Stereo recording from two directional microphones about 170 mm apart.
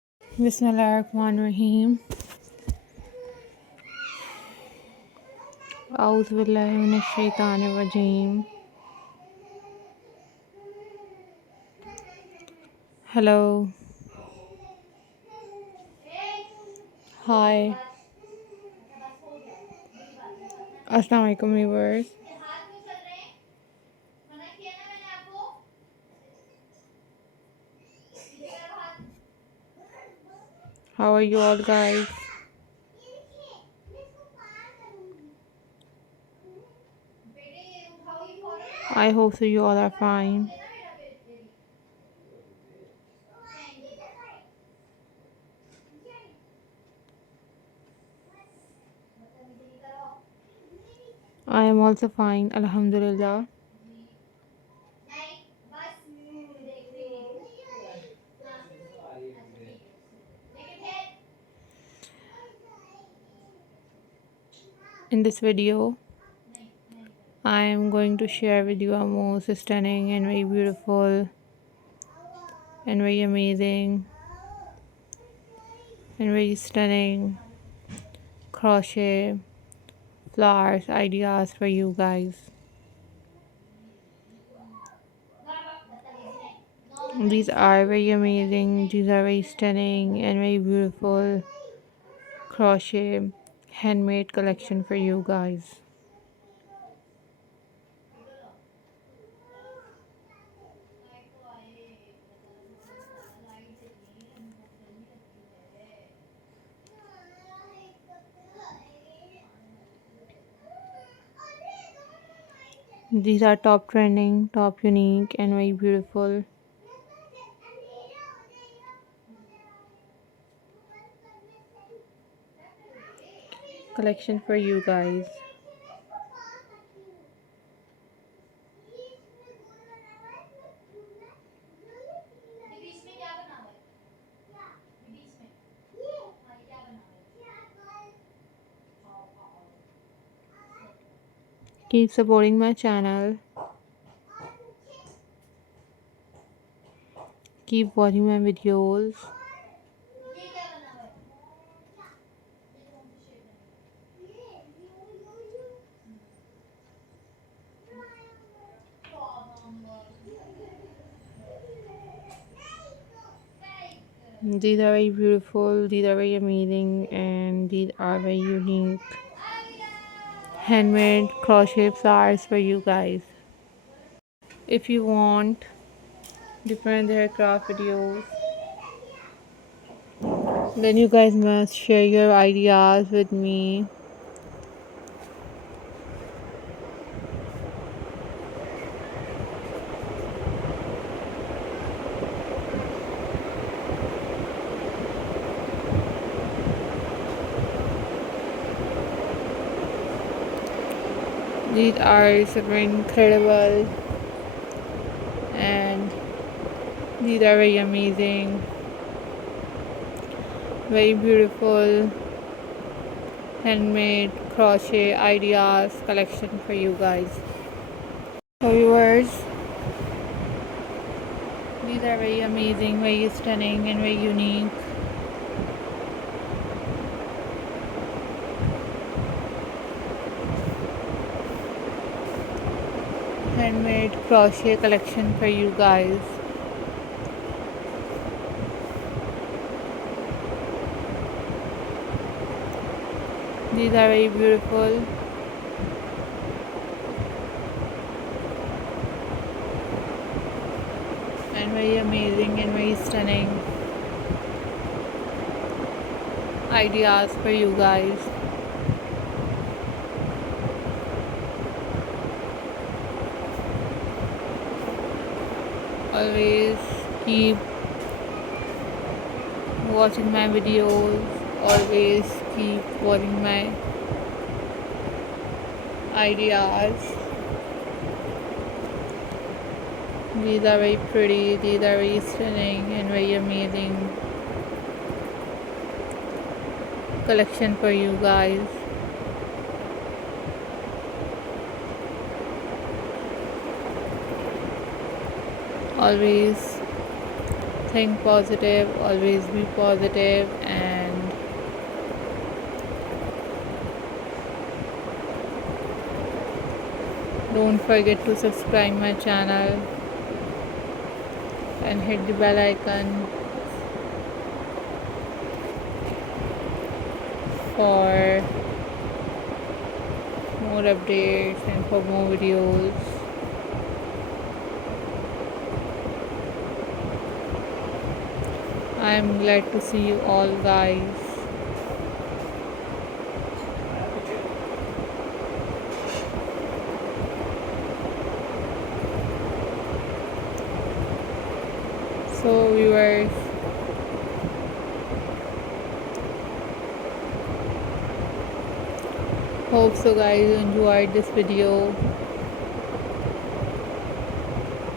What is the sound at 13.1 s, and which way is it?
Speech, 65° left (ahead or behind).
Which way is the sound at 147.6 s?
90° left.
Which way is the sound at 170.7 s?
70° left (ahead or behind).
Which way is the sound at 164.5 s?
90° left.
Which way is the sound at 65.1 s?
75° left (ahead or behind).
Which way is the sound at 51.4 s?
90° left.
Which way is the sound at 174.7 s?
75° left (ahead or behind).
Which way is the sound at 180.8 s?
50° left (ahead or behind).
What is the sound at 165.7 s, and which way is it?
Speech, 90° left.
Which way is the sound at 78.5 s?
75° left (ahead or behind).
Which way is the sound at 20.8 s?
90° left.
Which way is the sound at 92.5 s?
80° left.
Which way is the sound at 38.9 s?
85° left.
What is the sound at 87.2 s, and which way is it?
Speech, 90° left.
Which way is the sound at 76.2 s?
70° left (ahead or behind).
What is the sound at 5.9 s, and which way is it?
A woman's voice, 90° left.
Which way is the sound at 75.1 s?
80° left.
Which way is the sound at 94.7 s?
90° left.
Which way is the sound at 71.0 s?
75° left (ahead or behind).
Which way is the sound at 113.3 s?
90° left.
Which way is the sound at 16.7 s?
70° left (ahead or behind).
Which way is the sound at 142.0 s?
90° left.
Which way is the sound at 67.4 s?
75° left (ahead or behind).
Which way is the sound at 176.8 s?
90° left.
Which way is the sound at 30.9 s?
90° left.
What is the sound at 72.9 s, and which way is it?
Speech, 70° left (ahead or behind).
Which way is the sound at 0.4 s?
45° left (ahead or behind).